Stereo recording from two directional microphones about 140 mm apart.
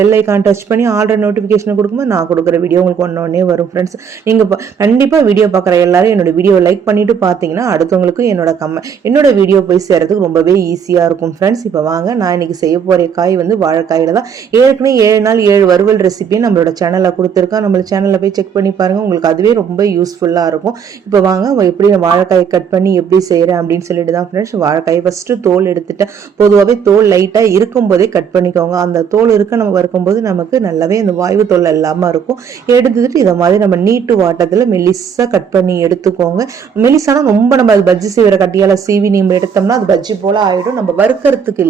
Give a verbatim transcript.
Bell icon touch பண்ணி already notification கொடுக்கும்போது நான் கொடுக்குற வீடியோ உங்களுக்கு ஒன்று ஒன்றே வரும் ஃப்ரெண்ட்ஸ். நீங்கள் கண்டிப்பாக வீடியோ பார்க்குற எல்லாரும் என்னோட வீடியோ லைக் பண்ணிட்டு பார்த்தீங்கன்னா அடுத்தவங்களுக்கு என்னோட கம்ம என்னோட வீடியோ போய் சேர்றதுக்கு ரொம்பவே ஈஸியாக இருக்கும் ஃப்ரெண்ட்ஸ். இப்போ வாங்க, நான் இன்னைக்கு செய்ய போகிற காய் வந்து வாழைக்காயில தான். ஏற்கனவே ஏழு நாள் ஏழு வறுவல் ரெசிபியும் நம்மளோட சேனலில் கொடுத்துருக்கோம். நம்மளோட சேனலில் போய் செக் பண்ணி பாருங்கள், உங்களுக்கு அதுவே ரொம்ப யூஸ்ஃபுல்லாக இருக்கும். இப்போ வாங்க எப்படி வாழைக்காய் கட் பண்ணி எப்படி செய்கிறேன் அப்படின்னு சொல்லிட்டு தான் ஃப்ரெண்ட்ஸ். வாழைக்காய் ஃபஸ்ட்டு தோல் எடுத்துட்டு, பொதுவாகவே தோல் லைட்டாக இருக்கும்போதே கட் பண்ணிக்கோங்க. அந்த தோல் இருக்க நம்ம வறுக்கும்போது நமக்கு நல்லாவே அந்த வாய்வு தோல் இல்லாமல் இருக்கும். எடுத்துட்டு இதை மாதிரி நம்ம நீட்டு வாட்டத்தில் மெலிசாக கட் பண்ணி எடுத்துக்கோங்க. மெலிசானா ரொம்ப நம்ம அது பஜ்ஜி செய்கிற கட்டியால் சீவி நம்ம எடுத்தோம்னா அது பஜ்ஜி போல் ஆகிடும். நம்ம வறுக்கிறதுக்கு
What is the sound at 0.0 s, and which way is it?
Speech, 20° right (ahead or behind).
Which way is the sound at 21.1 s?
25° right (ahead or behind).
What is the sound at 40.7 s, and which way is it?
Speech, 10° right (ahead or behind).